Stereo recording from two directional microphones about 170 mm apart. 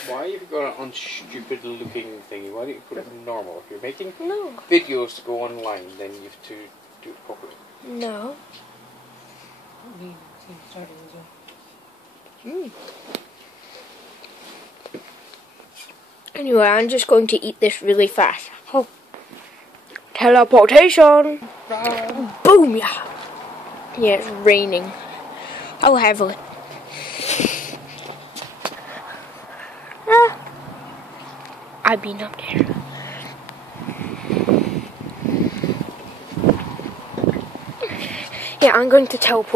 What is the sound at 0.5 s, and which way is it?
Speech, 5° left (ahead or behind).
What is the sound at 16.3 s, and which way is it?
Speech, 10° left (ahead or behind).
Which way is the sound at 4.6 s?
20° left (ahead or behind).